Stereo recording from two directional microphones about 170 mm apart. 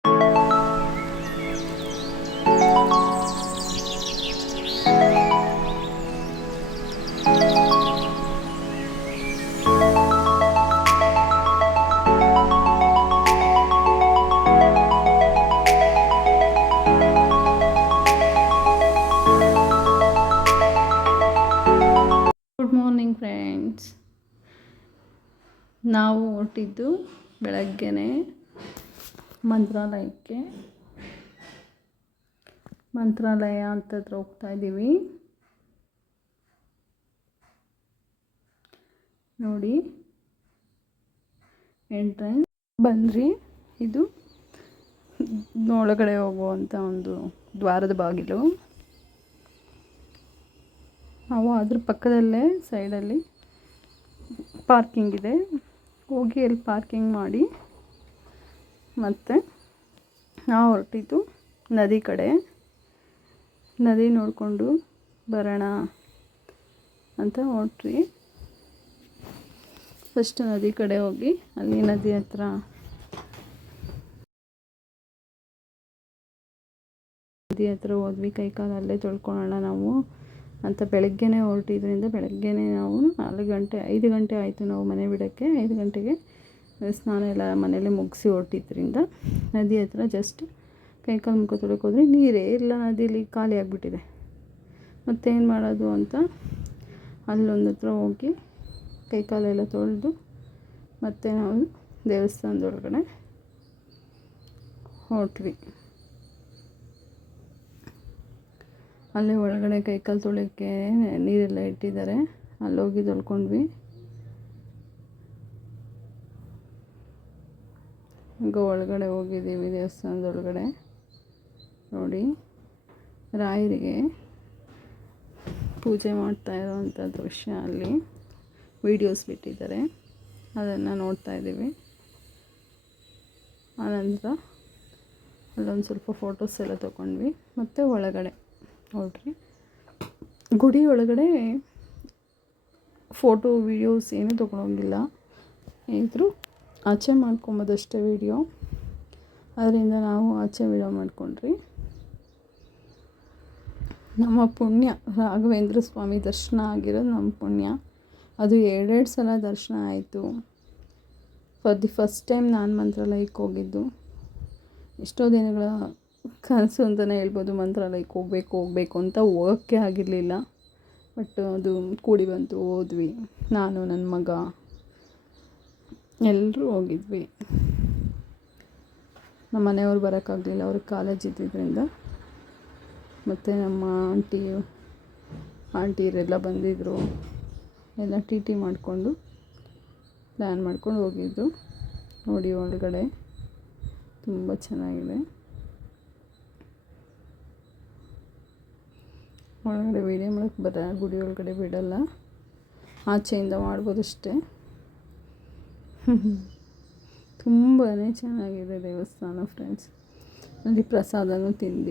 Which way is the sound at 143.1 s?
10° left (ahead or behind).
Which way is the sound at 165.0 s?
25° left (ahead or behind).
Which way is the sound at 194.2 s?
15° left (ahead or behind).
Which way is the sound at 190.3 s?
20° left (ahead or behind).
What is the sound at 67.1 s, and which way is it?
Speech, 5° left (ahead or behind).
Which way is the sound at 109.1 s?
15° left (ahead or behind).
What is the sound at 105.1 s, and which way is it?
A woman's voice, 15° left (ahead or behind).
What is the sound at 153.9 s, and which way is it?
Speech, 15° left (ahead or behind).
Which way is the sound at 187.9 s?
20° left (ahead or behind).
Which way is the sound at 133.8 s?
15° left (ahead or behind).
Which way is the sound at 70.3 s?
20° right (ahead or behind).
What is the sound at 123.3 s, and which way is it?
Speech, 15° left (ahead or behind).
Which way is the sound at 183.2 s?
20° left (ahead or behind).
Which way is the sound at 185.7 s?
20° left (ahead or behind).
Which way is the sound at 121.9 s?
15° left (ahead or behind).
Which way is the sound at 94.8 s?
10° left (ahead or behind).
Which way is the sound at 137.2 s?
10° left (ahead or behind).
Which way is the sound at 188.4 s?
20° left (ahead or behind).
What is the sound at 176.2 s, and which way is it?
Speech, 30° left (ahead or behind).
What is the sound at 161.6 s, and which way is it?
Speech, 25° left (ahead or behind).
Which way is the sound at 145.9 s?
30° left (ahead or behind).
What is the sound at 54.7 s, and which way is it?
Speech, 10° left (ahead or behind).